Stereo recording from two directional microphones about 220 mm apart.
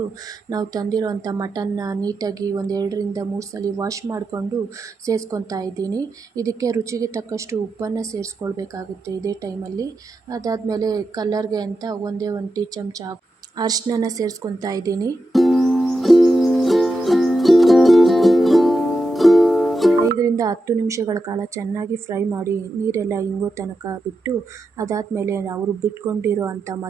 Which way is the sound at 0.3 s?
15° right (ahead or behind).